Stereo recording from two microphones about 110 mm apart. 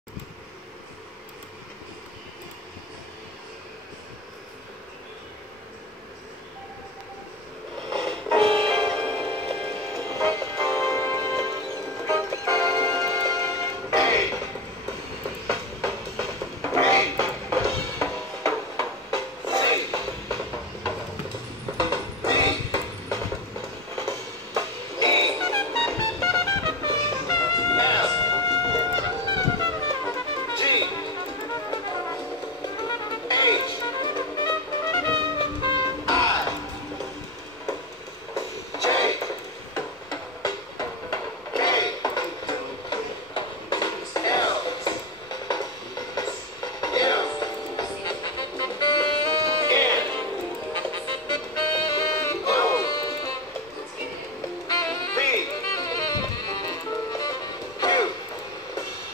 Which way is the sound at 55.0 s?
25° left (ahead or behind).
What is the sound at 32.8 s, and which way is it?
Music, 40° left (ahead or behind).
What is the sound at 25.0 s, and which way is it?
Music, 30° left (ahead or behind).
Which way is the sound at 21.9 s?
35° left (ahead or behind).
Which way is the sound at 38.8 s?
30° left (ahead or behind).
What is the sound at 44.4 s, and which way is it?
Music, 40° left (ahead or behind).